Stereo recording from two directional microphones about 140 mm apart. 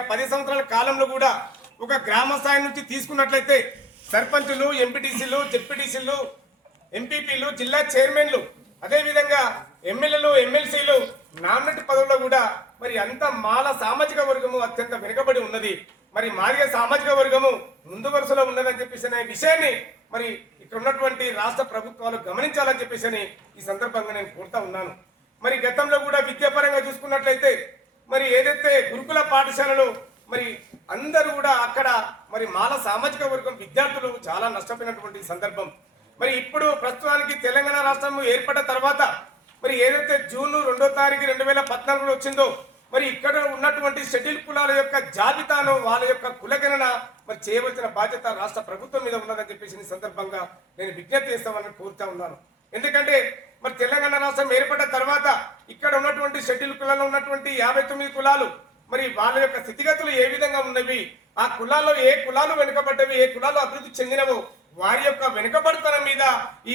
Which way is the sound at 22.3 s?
15° left (ahead or behind).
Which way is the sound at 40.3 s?
15° left (ahead or behind).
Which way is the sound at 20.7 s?
15° left (ahead or behind).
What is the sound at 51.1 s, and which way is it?
A man's voice, 15° left (ahead or behind).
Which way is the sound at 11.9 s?
20° left (ahead or behind).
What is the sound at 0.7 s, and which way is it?
Speech, 20° left (ahead or behind).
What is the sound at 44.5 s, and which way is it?
A man's voice, 15° left (ahead or behind).